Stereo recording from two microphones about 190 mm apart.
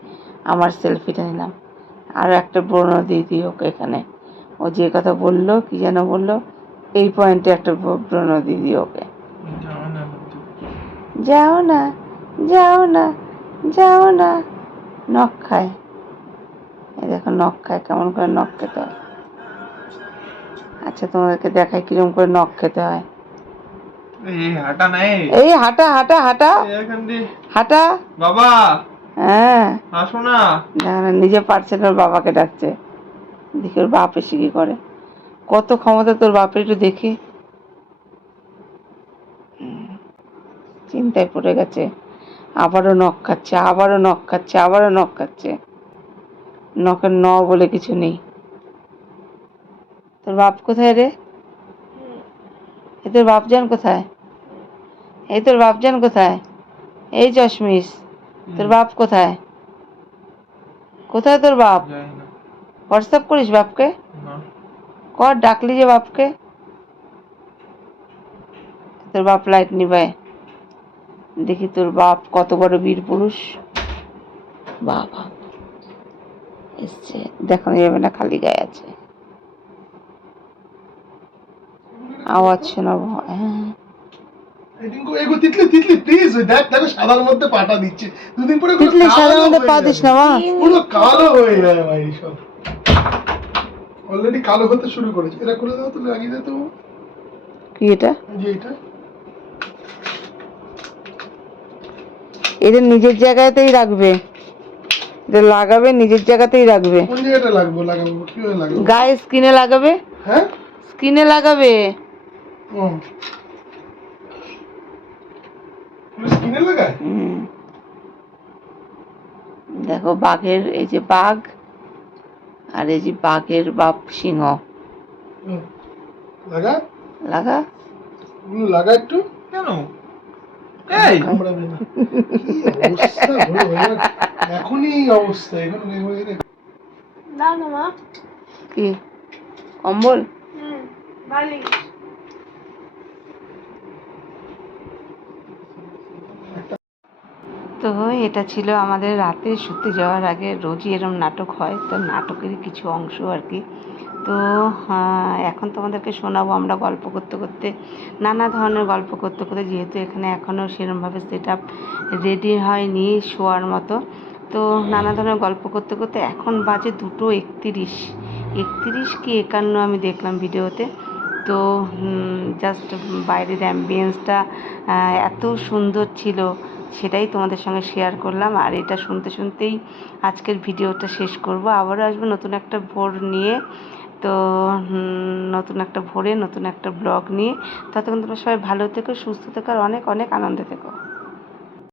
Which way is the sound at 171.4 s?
5° left (ahead or behind).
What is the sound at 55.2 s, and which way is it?
A woman's voice, 5° left (ahead or behind).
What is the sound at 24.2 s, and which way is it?
A woman's voice, 5° right (ahead or behind).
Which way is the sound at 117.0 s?
15° right (ahead or behind).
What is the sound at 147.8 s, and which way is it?
A man's voice, 5° left (ahead or behind).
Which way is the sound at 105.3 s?
15° left (ahead or behind).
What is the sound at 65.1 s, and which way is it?
A woman's voice, centre (ahead or behind).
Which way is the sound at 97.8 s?
15° left (ahead or behind).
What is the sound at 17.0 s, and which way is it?
A woman's voice, 15° right (ahead or behind).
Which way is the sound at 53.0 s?
10° left (ahead or behind).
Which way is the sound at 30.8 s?
10° right (ahead or behind).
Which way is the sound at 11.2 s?
10° right (ahead or behind).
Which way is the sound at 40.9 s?
Centre (ahead or behind).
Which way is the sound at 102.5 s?
15° left (ahead or behind).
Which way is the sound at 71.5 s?
5° left (ahead or behind).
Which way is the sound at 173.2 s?
10° left (ahead or behind).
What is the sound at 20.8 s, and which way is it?
A woman's voice, 15° right (ahead or behind).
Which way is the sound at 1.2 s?
10° right (ahead or behind).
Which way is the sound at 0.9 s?
35° right (ahead or behind).